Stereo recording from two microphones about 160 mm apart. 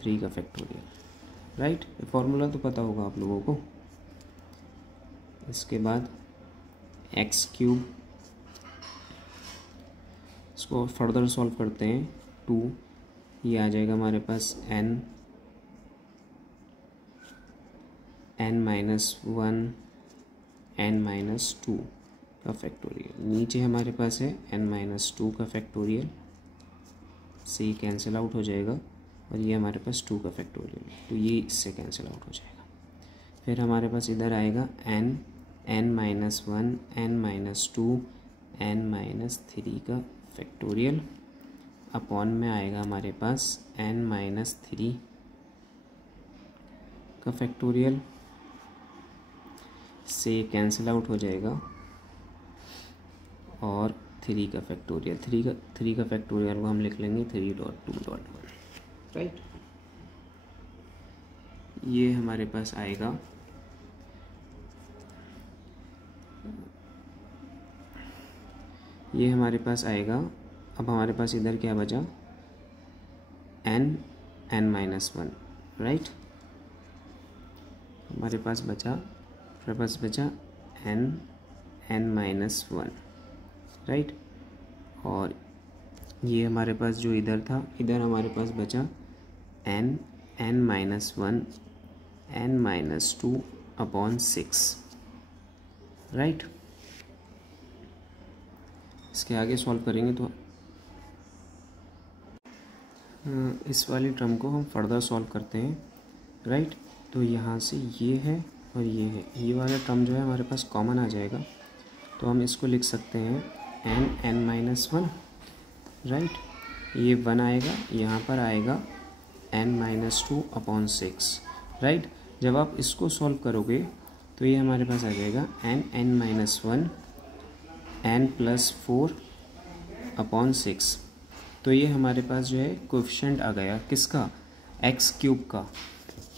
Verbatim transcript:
Three का factorial, right. ये formula तो पता होगा आप लोगों को। इसके बाद एक्स क्यूब, इसको फर्दर सॉल्व करते हैं, टू, ये आ जाएगा हमारे पास N, N minus one, N minus two का फैक्टोरियल। नीचे हमारे पास है एन माइनस टू का फैक्टोरियल, से ये कैंसिल आउट हो जाएगा, और ये हमारे पास टू का फैक्टोरियल, तो ये इससे कैंसिल आउट हो जाएगा। फिर हमारे पास इधर आएगा N, N minus one, N minus two, N minus three का फैक्टोरियल, अपॉन में आएगा हमारे पास एन माइनस थ्री का फैक्टोरियल, से कैंसिल आउट हो जाएगा, और थ्री का फैक्टोरियल, थ्री का थ्री का फैक्टोरियल को हम लिख लेंगे three dot to dot one, right. ये हमारे पास आएगा ये हमारे पास आएगा अब हमारे पास इधर क्या बचा, N, N minus one, right. हमारे पास बचा हमारे पास बचा N, N minus one, right. और ये हमारे पास जो इधर था, इधर हमारे पास बचा N, N minus one, N minus two upon six, right. इसके आगे सॉल्व करेंगे तो इस वाली टर्म को हम फर्दर सॉल्व करते हैं, राइट। तो यहाँ से ये है और ये है, ये वाला टर्म जो है हमारे पास कॉमन आ जाएगा, तो हम इसको लिख सकते हैं N, N minus one, right. ये वन आएगा, यहाँ पर आएगा N minus two upon six, right. जब आप इसको सॉल्व करोगे तो ये हमारे पास आ जाएगा N, N minus one, N plus four upon six. तो ये हमारे पास जो है कोएफिशिएंट आ गया किसका, एक्स क्यूब का,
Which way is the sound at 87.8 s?
45° left (ahead or behind).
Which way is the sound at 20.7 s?
35° left (ahead or behind).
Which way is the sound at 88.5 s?
30° left (ahead or behind).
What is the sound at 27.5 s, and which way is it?
Speech, 35° left (ahead or behind).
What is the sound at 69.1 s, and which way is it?
Speech, 25° left (ahead or behind).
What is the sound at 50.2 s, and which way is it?
Speech, 35° left (ahead or behind).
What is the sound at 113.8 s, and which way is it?
Speech, 30° left (ahead or behind).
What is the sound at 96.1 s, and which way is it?
Speech, 20° left (ahead or behind).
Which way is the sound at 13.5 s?
35° left (ahead or behind).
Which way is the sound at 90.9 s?
20° left (ahead or behind).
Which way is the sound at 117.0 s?
30° left (ahead or behind).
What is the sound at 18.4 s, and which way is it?
Speech, 35° left (ahead or behind).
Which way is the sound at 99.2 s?
25° left (ahead or behind).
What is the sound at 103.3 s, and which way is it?
Speech, 20° left (ahead or behind).